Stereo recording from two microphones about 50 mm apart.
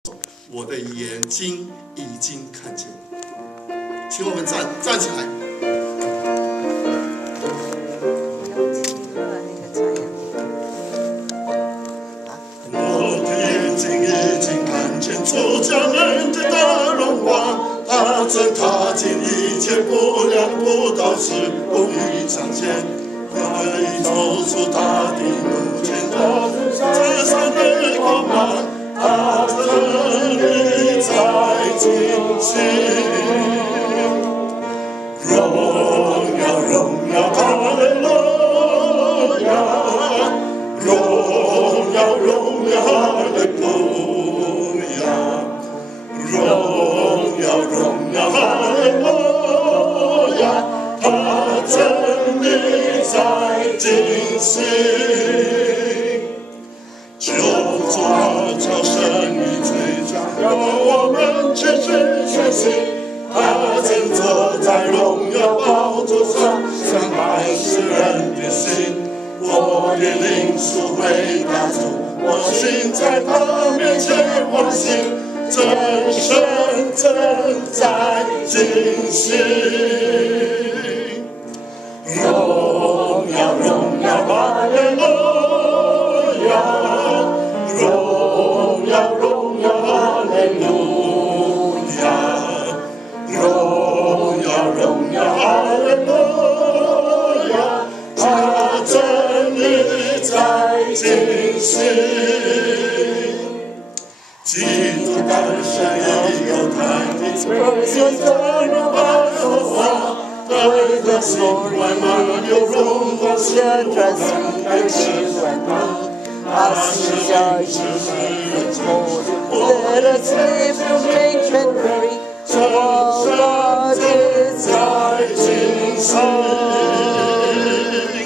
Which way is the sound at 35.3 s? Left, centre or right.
Centre.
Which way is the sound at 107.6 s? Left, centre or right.
Centre.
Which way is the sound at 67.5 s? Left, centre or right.
Centre.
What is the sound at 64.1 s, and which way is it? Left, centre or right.
Music, centre.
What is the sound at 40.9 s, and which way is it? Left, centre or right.
Music, centre.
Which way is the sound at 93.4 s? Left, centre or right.
Centre.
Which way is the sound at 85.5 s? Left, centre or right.
Centre.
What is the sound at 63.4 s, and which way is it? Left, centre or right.
Music, centre.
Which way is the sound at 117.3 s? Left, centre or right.
Centre.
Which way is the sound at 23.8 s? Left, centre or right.
Centre.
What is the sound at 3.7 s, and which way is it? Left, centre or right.
Music, centre.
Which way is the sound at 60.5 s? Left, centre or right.
Centre.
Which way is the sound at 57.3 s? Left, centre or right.
Centre.